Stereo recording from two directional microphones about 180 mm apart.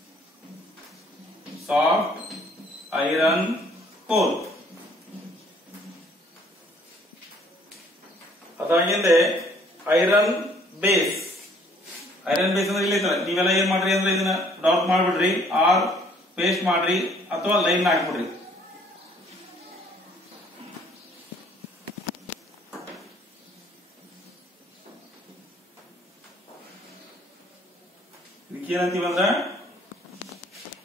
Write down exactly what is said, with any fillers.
soft iron core. ಅದಾಗಿಂದೆ iron base. Iron base ಅಂದ್ರೆ ಇಲ್ಲಿ ನೀವೆಲ್ಲ ಏನ್ ಮಾಡ್ರಿ ಅಂದ್ರೆ ಇದನ್ನ ಡಾಟ್ ಮಾಡ್ಬಿಡ್ರಿ, ಆರ್ ಪೇಸ್ಟ್ ಮಾಡ್ರಿ ಅಥವಾ ಲೈನ್ ಹಾಕ್ಬಿಡ್ರಿ. ಇದಕ್ಕೆ ಏನಂತೀವಂದ್ರ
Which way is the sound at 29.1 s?
Centre (ahead or behind).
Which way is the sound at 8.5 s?
15° right (ahead or behind).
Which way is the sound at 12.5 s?
Centre (ahead or behind).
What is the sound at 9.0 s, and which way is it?
Speech, 15° right (ahead or behind).